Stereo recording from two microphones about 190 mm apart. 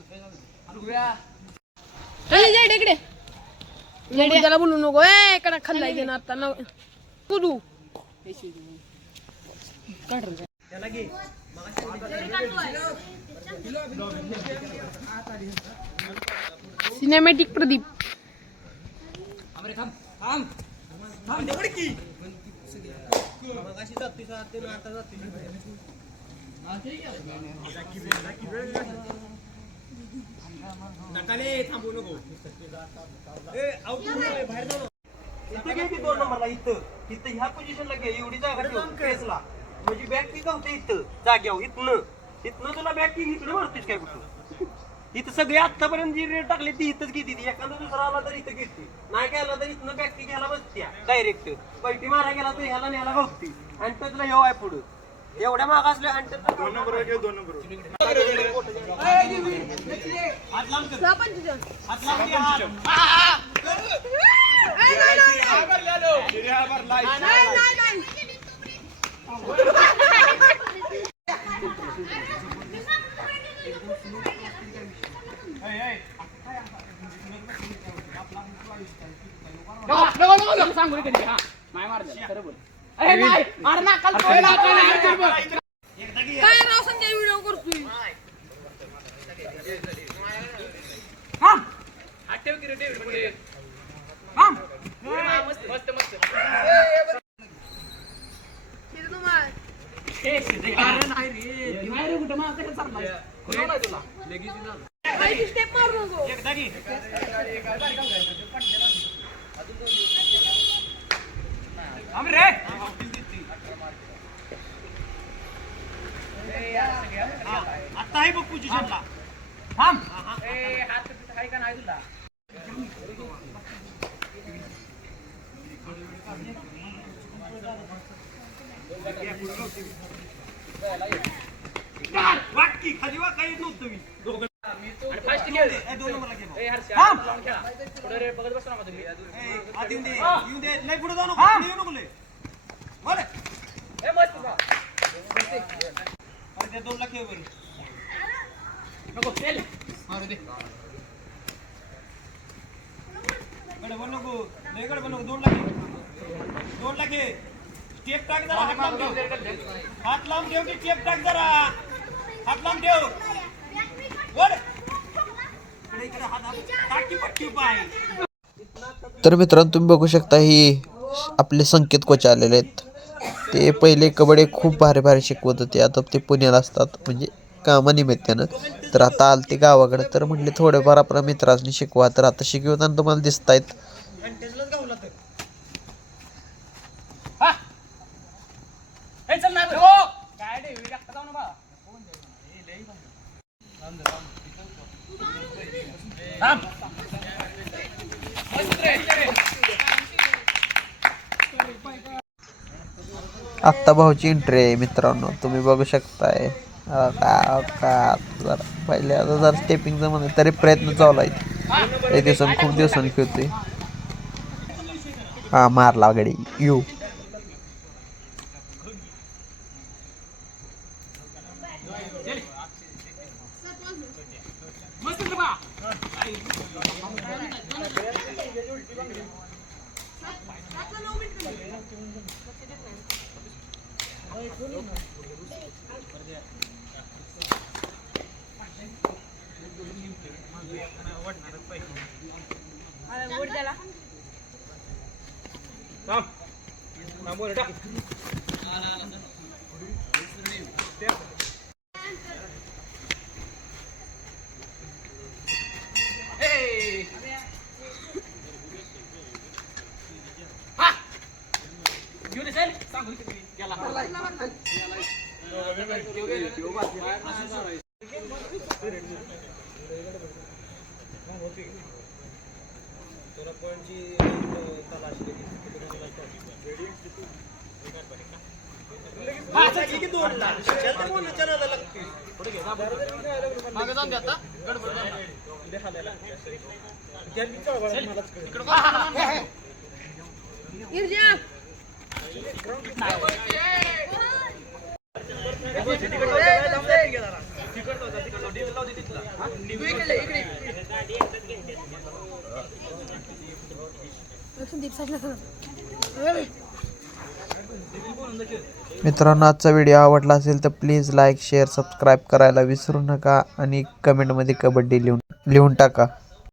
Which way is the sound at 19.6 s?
25° left (ahead or behind).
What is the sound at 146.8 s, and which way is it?
Speech, 35° left (ahead or behind).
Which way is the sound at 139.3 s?
10° right (ahead or behind).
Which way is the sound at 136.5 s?
45° right (ahead or behind).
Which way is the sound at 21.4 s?
Centre (ahead or behind).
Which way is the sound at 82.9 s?
25° right (ahead or behind).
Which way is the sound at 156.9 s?
30° left (ahead or behind).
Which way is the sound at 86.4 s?
50° left (ahead or behind).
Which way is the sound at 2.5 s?
40° right (ahead or behind).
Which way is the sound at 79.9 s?
15° right (ahead or behind).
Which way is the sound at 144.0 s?
55° right (ahead or behind).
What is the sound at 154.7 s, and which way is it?
A man's voice, 30° left (ahead or behind).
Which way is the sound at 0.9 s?
50° left (ahead or behind).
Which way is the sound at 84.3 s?
35° right (ahead or behind).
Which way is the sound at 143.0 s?
10° right (ahead or behind).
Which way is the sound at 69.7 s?
40° right (ahead or behind).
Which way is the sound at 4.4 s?
5° right (ahead or behind).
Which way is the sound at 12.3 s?
10° left (ahead or behind).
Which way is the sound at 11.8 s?
10° left (ahead or behind).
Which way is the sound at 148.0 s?
60° left (ahead or behind).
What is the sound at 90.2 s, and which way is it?
Basketball bounce, 45° right (ahead or behind).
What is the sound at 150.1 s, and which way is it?
Speech, 25° right (ahead or behind).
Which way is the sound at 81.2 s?
30° right (ahead or behind).